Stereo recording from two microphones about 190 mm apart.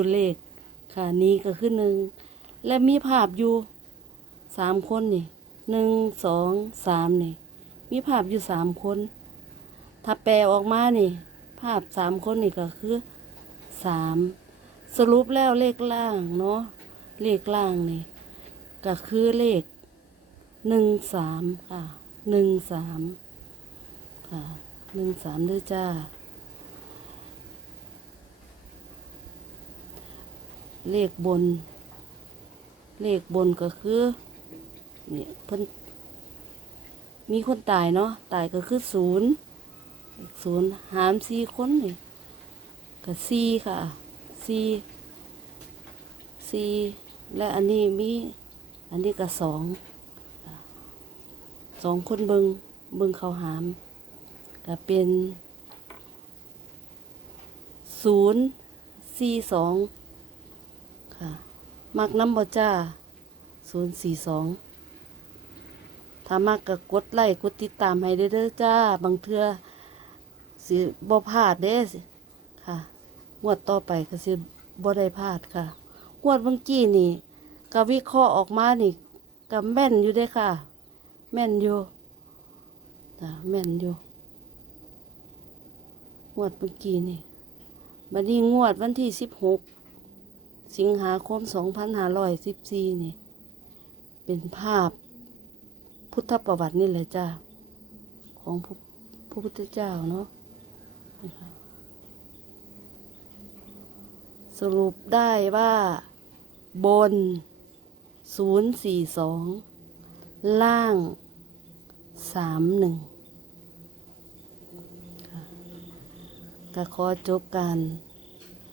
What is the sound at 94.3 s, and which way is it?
A woman's voice, 35° right (ahead or behind).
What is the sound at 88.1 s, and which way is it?
A woman's voice, 35° right (ahead or behind).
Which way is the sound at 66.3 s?
30° right (ahead or behind).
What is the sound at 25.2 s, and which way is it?
A woman's voice, 35° right (ahead or behind).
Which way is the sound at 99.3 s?
30° right (ahead or behind).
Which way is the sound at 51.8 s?
30° right (ahead or behind).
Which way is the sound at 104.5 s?
35° right (ahead or behind).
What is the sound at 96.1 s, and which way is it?
A woman's voice, 35° right (ahead or behind).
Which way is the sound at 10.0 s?
35° right (ahead or behind).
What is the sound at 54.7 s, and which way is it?
A woman's voice, 30° right (ahead or behind).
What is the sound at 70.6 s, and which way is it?
A woman's voice, 35° right (ahead or behind).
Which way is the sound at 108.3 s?
30° right (ahead or behind).